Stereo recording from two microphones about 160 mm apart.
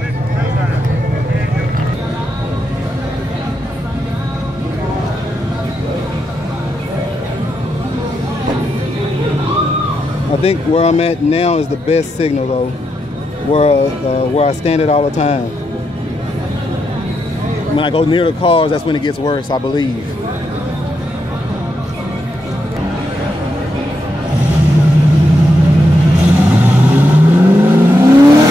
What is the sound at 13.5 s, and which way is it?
Speech, 40° left (ahead or behind).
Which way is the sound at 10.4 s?
40° left (ahead or behind).